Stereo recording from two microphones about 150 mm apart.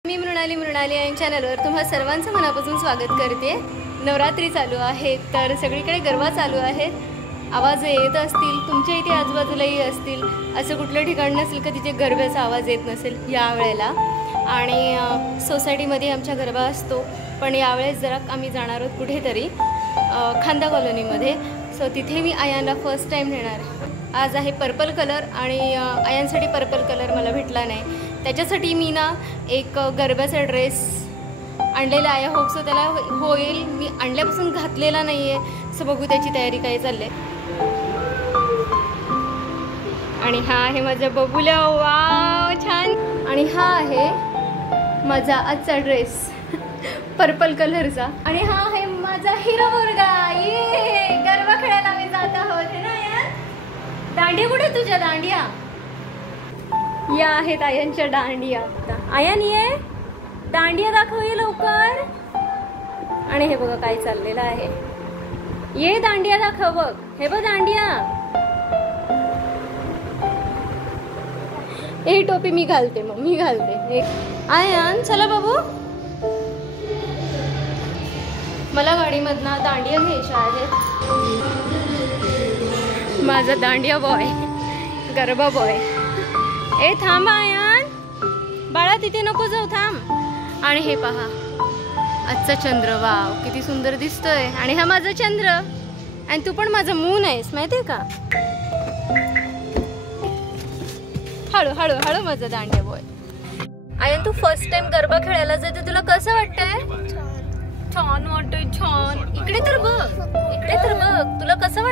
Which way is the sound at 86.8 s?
20° left (ahead or behind).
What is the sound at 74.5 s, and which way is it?
A woman's voice, 15° left (ahead or behind).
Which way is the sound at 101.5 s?
5° left (ahead or behind).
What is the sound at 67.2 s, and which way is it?
A woman's voice, 10° right (ahead or behind).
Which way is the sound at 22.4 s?
5° right (ahead or behind).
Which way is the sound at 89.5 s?
20° left (ahead or behind).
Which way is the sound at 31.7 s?
5° right (ahead or behind).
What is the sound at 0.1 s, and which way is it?
A woman's voice, centre (ahead or behind).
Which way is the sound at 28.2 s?
Centre (ahead or behind).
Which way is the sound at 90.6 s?
5° left (ahead or behind).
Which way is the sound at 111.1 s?
Centre (ahead or behind).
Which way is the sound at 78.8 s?
5° left (ahead or behind).